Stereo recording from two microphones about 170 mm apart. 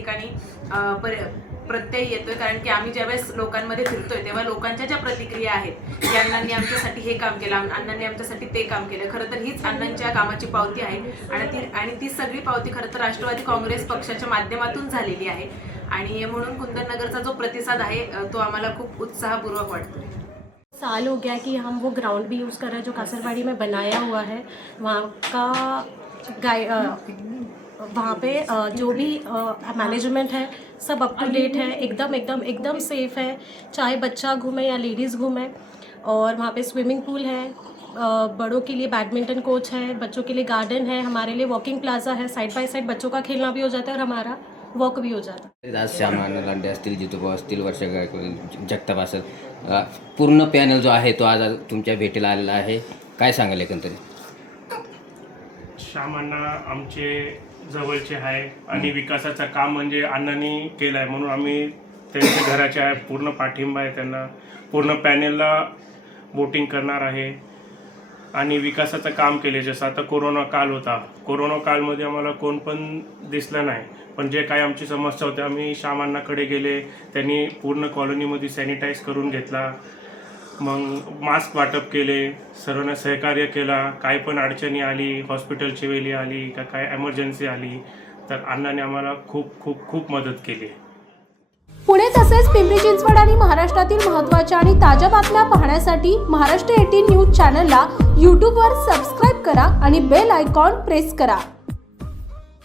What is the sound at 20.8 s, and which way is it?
A woman's voice, 10° right (ahead or behind).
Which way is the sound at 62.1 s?
20° right (ahead or behind).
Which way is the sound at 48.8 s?
70° left (ahead or behind).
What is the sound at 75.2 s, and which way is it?
A man's voice, 10° right (ahead or behind).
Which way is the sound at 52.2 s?
85° left.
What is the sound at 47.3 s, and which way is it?
Speech, 75° left (ahead or behind).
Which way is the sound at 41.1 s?
Centre (ahead or behind).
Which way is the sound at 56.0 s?
25° right (ahead or behind).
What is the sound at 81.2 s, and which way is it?
A man's voice, 15° right (ahead or behind).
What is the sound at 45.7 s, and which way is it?
Speech, 90° left.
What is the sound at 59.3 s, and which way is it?
Speech, 20° right (ahead or behind).